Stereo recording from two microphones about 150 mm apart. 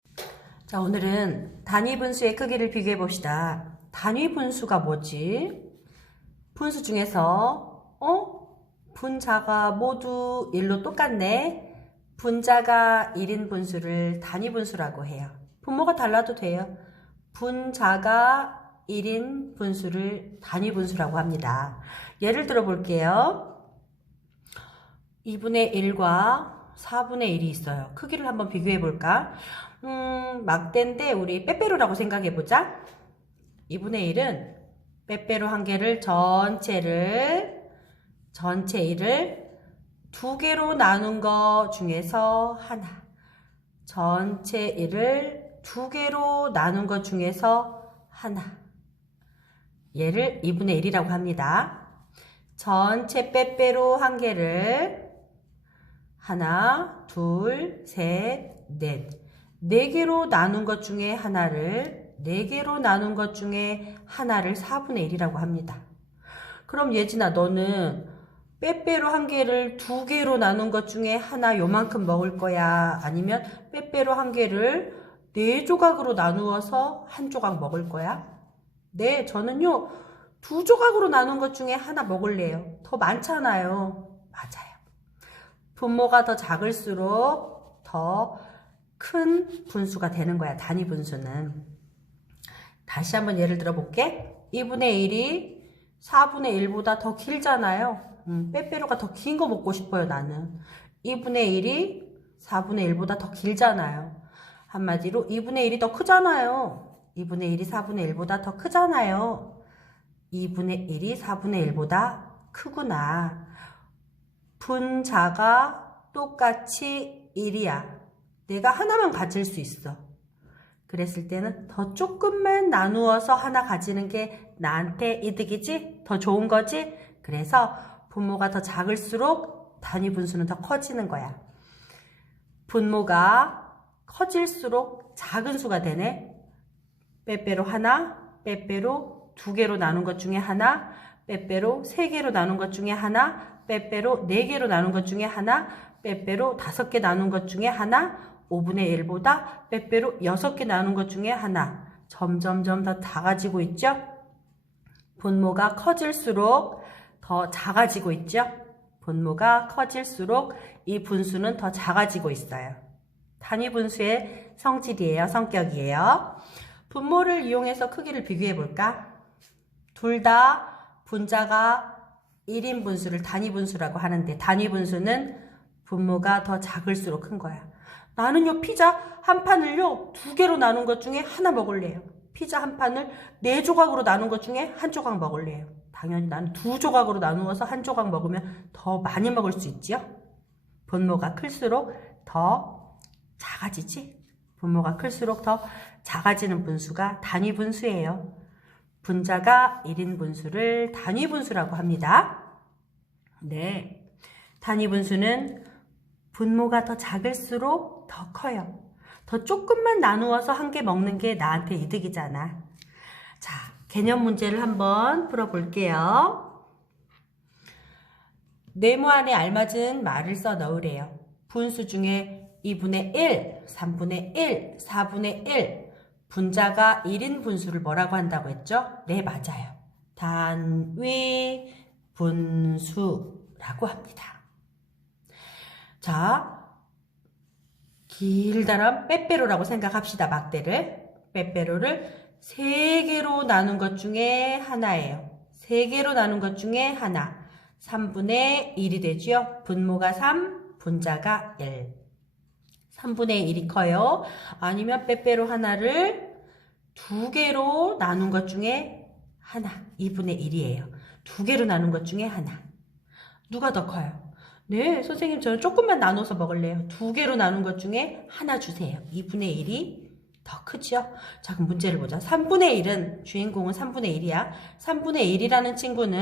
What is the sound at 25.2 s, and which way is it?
A woman's voice, 30° left (ahead or behind).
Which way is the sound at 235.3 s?
30° left (ahead or behind).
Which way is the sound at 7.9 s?
20° left (ahead or behind).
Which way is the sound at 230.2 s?
40° left (ahead or behind).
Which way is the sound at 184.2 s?
15° left (ahead or behind).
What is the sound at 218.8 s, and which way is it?
Speech, 35° left (ahead or behind).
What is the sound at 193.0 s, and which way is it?
Whispering, 10° left (ahead or behind).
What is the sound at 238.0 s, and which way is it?
A woman's voice, 25° left (ahead or behind).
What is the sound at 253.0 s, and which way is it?
A woman's voice, 30° left (ahead or behind).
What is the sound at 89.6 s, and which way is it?
Speech, 20° left (ahead or behind).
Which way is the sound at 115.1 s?
15° left (ahead or behind).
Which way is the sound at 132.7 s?
15° left (ahead or behind).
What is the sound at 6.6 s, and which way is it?
A woman's voice, 25° left (ahead or behind).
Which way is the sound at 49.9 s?
25° left (ahead or behind).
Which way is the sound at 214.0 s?
Centre (ahead or behind).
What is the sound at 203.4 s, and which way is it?
A woman's voice, 10° left (ahead or behind).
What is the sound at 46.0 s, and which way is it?
A woman's voice, 20° left (ahead or behind).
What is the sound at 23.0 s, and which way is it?
A woman's voice, 20° left (ahead or behind).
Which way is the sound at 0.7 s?
25° left (ahead or behind).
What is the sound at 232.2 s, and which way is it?
Speech, 40° left (ahead or behind).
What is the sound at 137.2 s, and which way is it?
A woman's voice, 10° left (ahead or behind).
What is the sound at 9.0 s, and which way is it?
A woman's voice, 20° left (ahead or behind).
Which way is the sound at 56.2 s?
25° left (ahead or behind).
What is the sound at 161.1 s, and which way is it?
A woman's voice, 10° left (ahead or behind).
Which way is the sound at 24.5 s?
30° left (ahead or behind).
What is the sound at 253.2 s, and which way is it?
A woman's voice, 30° left (ahead or behind).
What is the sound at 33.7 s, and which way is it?
A woman's voice, 25° left (ahead or behind).